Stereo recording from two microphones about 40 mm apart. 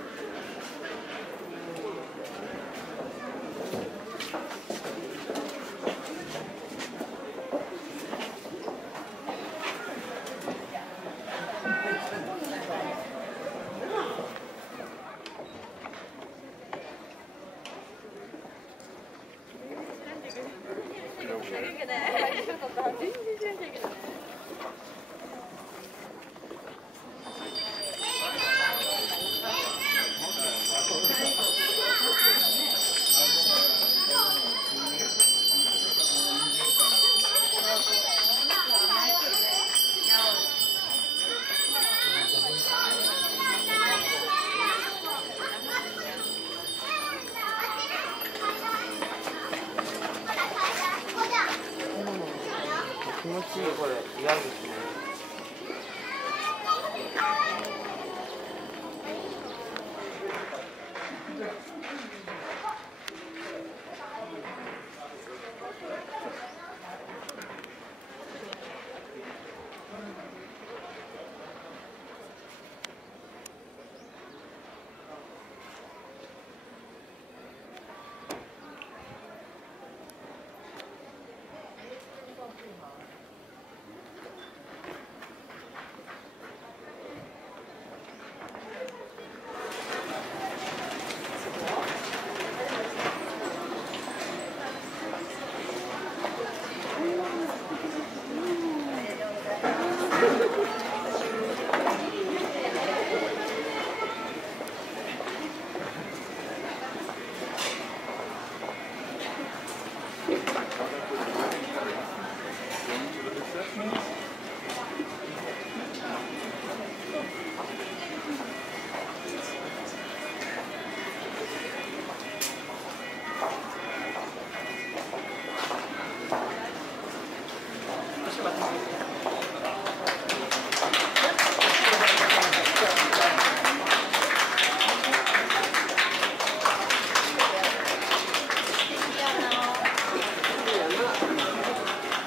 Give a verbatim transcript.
気持ちいいこれ、嫌ですね。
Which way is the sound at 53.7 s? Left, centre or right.
Centre.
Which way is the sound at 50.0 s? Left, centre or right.
Right.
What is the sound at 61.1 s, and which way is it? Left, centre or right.
Pigeon, centre.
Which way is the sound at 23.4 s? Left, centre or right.
Centre.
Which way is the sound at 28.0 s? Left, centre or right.
Centre.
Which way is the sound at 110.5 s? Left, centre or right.
Centre.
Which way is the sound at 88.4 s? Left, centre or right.
Centre.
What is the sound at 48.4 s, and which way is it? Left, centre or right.
Music, right.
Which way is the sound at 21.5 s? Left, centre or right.
Left.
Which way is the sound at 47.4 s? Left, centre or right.
Right.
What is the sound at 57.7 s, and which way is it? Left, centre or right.
Music, left.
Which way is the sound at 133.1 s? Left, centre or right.
Centre.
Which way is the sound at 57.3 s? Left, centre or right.
Left.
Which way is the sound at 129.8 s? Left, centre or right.
Centre.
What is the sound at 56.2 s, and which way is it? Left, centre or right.
Children playing, left.